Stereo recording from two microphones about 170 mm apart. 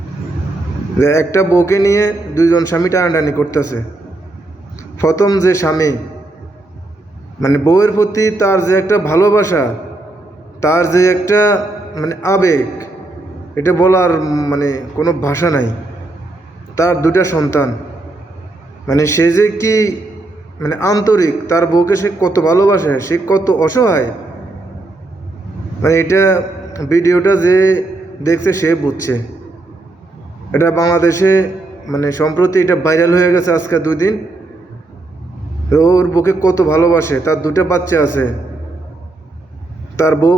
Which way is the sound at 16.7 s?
15° left (ahead or behind).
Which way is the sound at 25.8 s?
15° left (ahead or behind).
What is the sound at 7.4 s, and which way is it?
A man's voice, 20° left (ahead or behind).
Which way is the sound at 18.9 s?
20° left (ahead or behind).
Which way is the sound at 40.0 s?
15° left (ahead or behind).